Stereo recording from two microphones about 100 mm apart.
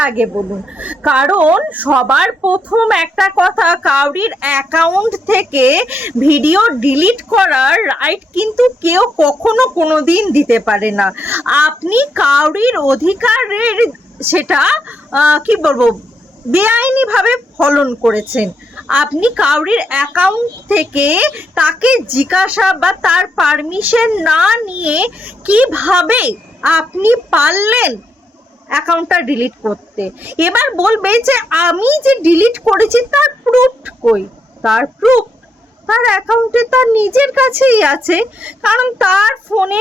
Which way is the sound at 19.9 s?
15° right (ahead or behind).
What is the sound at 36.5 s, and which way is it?
Speech, 20° right (ahead or behind).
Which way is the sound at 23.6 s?
15° right (ahead or behind).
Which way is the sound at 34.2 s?
5° right (ahead or behind).